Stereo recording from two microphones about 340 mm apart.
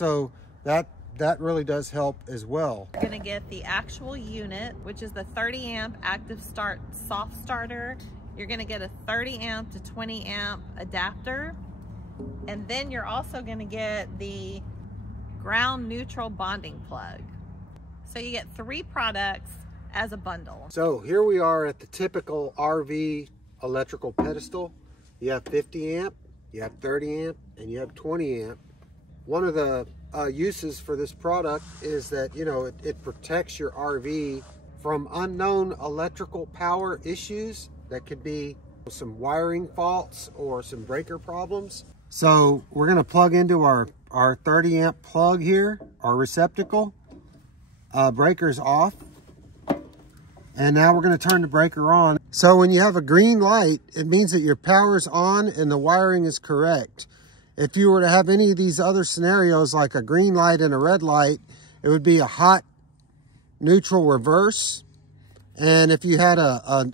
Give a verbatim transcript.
So that that really does help as well. You're gonna get the actual unit, which is the thirty amp active start soft starter. You're gonna get a thirty amp to twenty amp adapter. And then you're also gonna get the ground neutral bonding plug. So you get three products as a bundle. So here we are at the typical R V electrical pedestal. You have fifty amp, you have thirty amp, and you have twenty amp. One of the uh, uses for this product is that, you know, it, it protects your R V from unknown electrical power issues that could be some wiring faults or some breaker problems. So we're going to plug into our, our thirty amp plug here, our receptacle. Uh, breaker's off. And now we're going to turn the breaker on. So when you have a green light, it means that your power's on and the wiring is correct. If you were to have any of these other scenarios, like a green light and a red light, it would be a hot neutral reverse. And if you had a, a,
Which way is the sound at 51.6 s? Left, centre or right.
Centre.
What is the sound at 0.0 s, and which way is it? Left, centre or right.
Speech, centre.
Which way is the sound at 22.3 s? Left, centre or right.
Centre.